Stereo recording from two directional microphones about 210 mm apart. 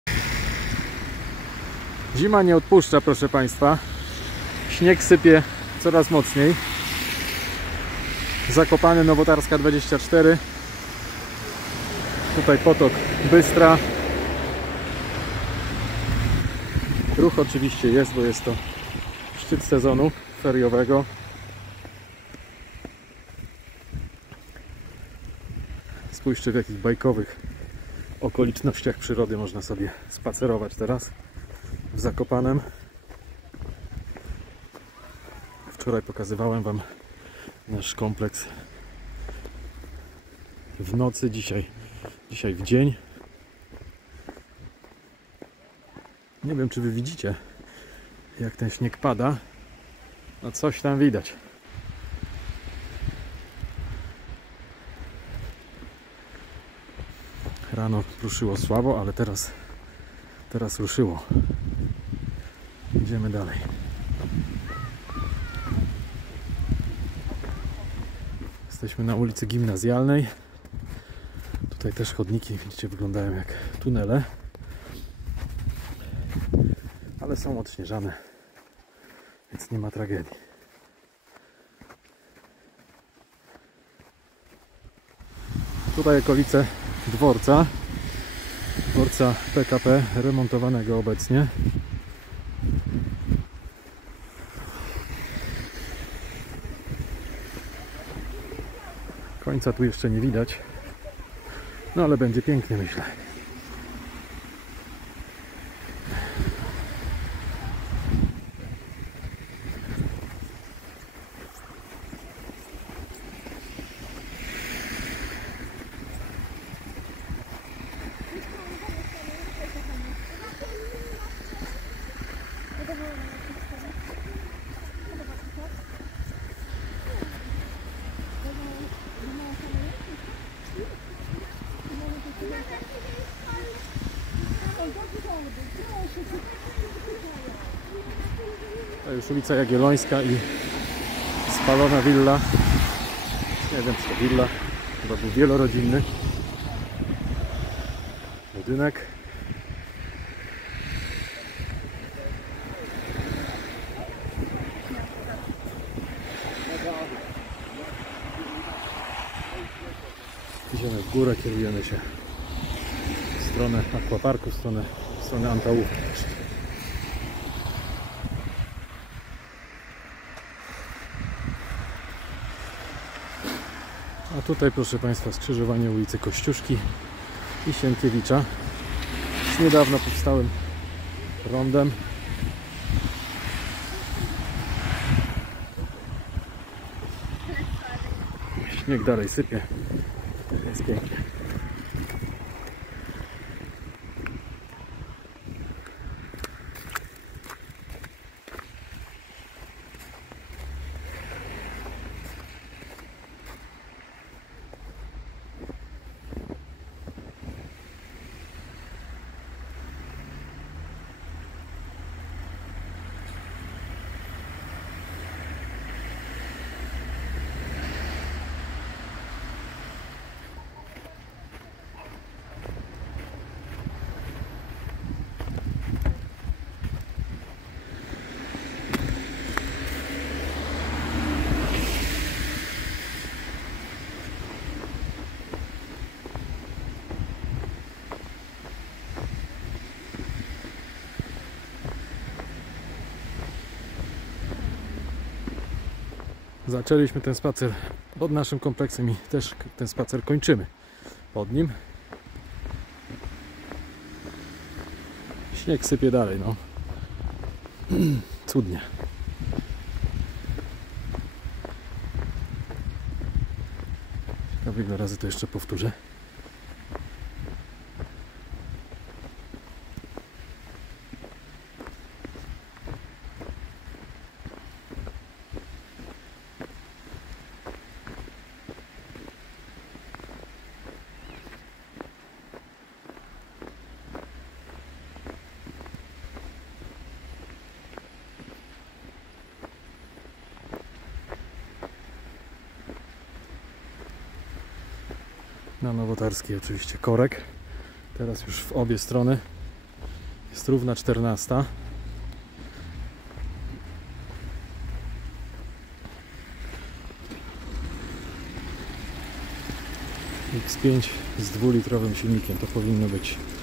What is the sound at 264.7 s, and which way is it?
Speech, 15° right (ahead or behind).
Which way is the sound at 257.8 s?
25° right (ahead or behind).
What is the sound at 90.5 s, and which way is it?
Speech, 25° right (ahead or behind).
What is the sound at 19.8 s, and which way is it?
Speech, 30° right (ahead or behind).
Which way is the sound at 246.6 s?
10° right (ahead or behind).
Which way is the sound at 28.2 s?
30° right (ahead or behind).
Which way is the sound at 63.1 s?
15° right (ahead or behind).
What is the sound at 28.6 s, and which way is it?
Speech, 15° right (ahead or behind).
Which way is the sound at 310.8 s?
30° right (ahead or behind).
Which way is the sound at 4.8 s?
5° right (ahead or behind).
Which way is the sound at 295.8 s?
20° right (ahead or behind).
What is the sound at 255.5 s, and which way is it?
Speech, 15° right (ahead or behind).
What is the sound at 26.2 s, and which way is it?
Speech, 15° right (ahead or behind).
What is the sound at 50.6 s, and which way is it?
Speech, 5° right (ahead or behind).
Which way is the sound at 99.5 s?
10° right (ahead or behind).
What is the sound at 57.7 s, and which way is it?
Speech, 15° right (ahead or behind).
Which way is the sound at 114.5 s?
45° right (ahead or behind).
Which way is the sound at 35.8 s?
15° right (ahead or behind).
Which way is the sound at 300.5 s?
20° right (ahead or behind).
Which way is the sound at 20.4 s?
20° right (ahead or behind).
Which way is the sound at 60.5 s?
10° right (ahead or behind).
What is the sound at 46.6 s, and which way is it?
Speech, 15° right (ahead or behind).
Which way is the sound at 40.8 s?
25° right (ahead or behind).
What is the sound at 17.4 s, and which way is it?
Speech, 20° right (ahead or behind).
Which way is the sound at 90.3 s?
45° right (ahead or behind).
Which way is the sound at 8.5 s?
15° right (ahead or behind).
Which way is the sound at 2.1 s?
15° right (ahead or behind).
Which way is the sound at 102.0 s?
15° right (ahead or behind).